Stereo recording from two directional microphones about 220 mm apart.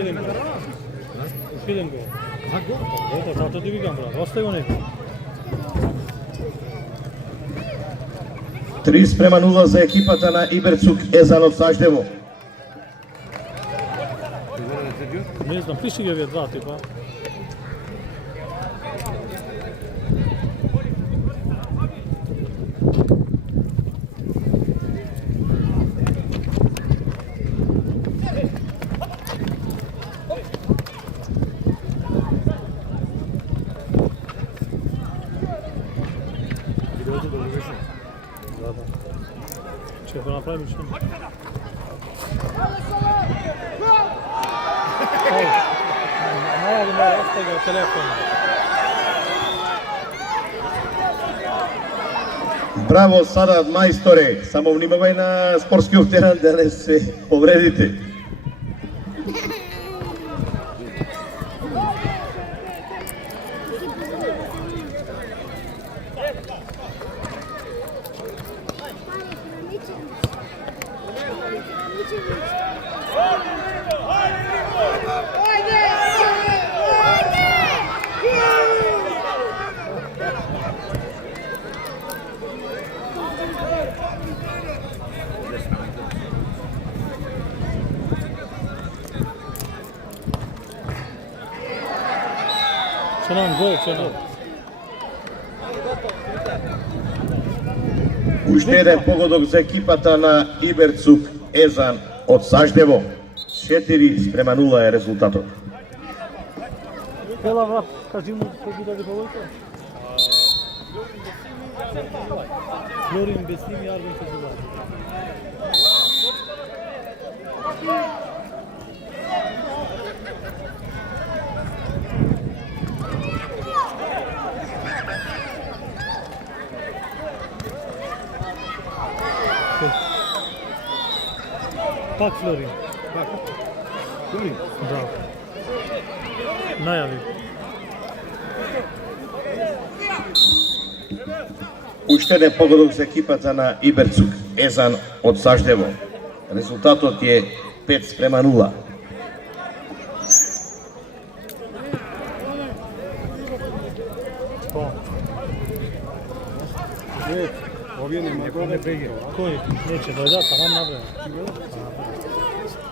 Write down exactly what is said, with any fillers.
দিবি আমরা রাস্তায় অনেক tri prema nula za ekipata na Ibercuk Ezanov Saždevo. Ne znam, piši ga je dva tipa. Če to napravim što? Naravno, ostavio telefon. Bravo sada majstore, samo vнимавај на спортскиот терен да не се повредите. Čenan, gol, Čenan. Уште еден погодок за екипата на Ibercuk Ezan од Saždevo. четири спрема нула е резултатот. Пела врат, кажи му кој да ги повојка. Флорин без ними Арвин Казулар. Пак Флорин. Пак. Флорин? Да. Најави. Уште еден погодок за екипата на Ibercuk Ezan од Saždevo. Резултатот е пет спрема нула. Кој? Нече дојдат, тамам набре.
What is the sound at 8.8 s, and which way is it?
A man's voice, 15° right (ahead or behind).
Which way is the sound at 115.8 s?
20° left (ahead or behind).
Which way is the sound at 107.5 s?
5° right (ahead or behind).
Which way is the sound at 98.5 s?
15° right (ahead or behind).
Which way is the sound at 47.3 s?
55° left (ahead or behind).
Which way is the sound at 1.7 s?
40° left (ahead or behind).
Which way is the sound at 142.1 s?
15° right (ahead or behind).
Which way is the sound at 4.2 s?
15° left (ahead or behind).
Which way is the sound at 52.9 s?
15° right (ahead or behind).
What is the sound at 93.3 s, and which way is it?
Speech, 25° left (ahead or behind).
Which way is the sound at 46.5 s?
50° left (ahead or behind).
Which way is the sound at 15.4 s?
20° left (ahead or behind).